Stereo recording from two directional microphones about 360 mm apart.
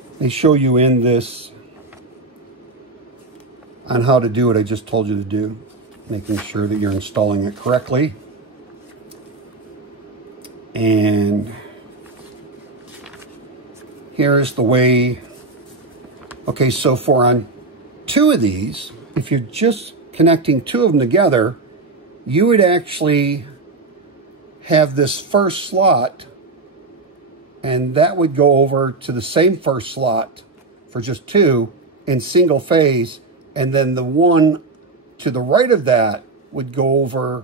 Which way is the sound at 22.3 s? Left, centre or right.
Centre.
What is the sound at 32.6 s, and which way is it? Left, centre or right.
Speech, centre.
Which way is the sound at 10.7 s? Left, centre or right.
Centre.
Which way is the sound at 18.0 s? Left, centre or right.
Centre.